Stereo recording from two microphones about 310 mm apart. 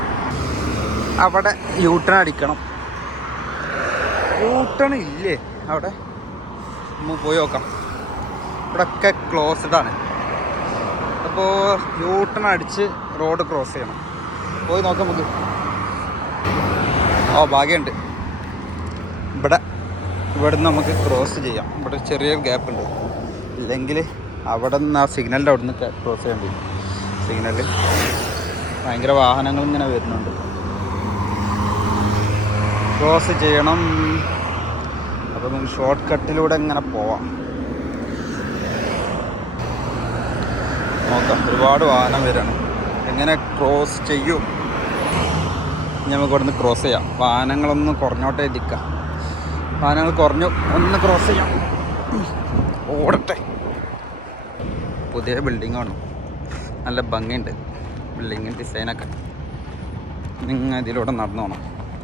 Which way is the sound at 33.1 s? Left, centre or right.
Right.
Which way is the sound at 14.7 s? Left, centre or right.
Centre.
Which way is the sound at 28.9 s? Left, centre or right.
Centre.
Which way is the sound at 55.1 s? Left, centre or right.
Centre.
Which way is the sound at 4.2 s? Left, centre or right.
Right.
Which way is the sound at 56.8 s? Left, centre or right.
Centre.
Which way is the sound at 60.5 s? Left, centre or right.
Centre.